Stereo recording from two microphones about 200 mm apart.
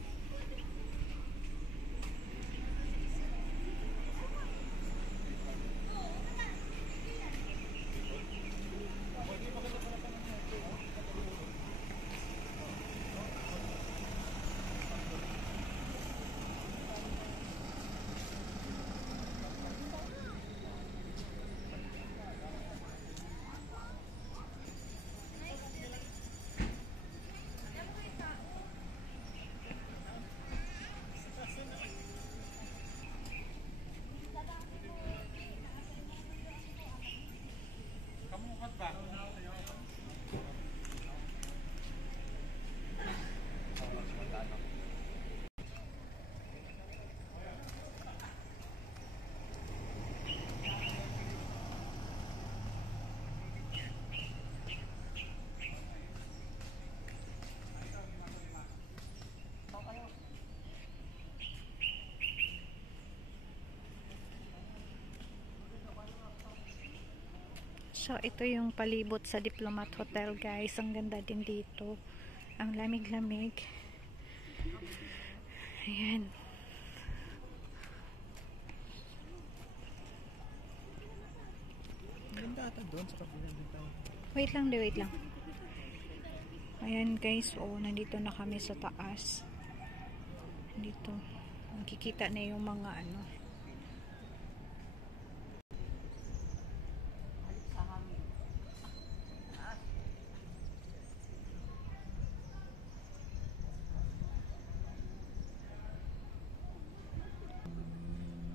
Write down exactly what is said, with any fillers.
Kamukat ba? So, ito yung palibot sa Diplomat Hotel, guys. Ang ganda din dito. Ang lamig-lamig. Ayan. Ganda ata doon sa kabilang dito. Wait lang, de, wait lang. Ayan, guys. Oh, nandito na kami sa taas. Nandito. Nakikita na yung mga ano.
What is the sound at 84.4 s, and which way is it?
Speech, 20° left (ahead or behind).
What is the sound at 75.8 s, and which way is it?
Speech, 10° left (ahead or behind).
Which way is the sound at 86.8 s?
5° left (ahead or behind).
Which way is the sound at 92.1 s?
5° left (ahead or behind).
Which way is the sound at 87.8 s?
5° left (ahead or behind).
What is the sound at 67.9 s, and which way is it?
Speech, 5° left (ahead or behind).